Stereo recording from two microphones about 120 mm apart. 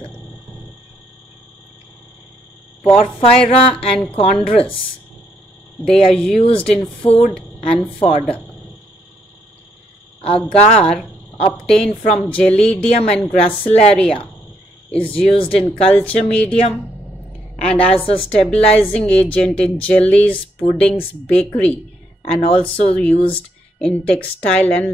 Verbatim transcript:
Porphyra and chondrus, they are used in food and fodder. Agar, obtained from Gelidium and Gracilaria, is used in culture medium and as a stabilizing agent in jellies, puddings, bakery, and also used in textile and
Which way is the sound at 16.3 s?
10° left (ahead or behind).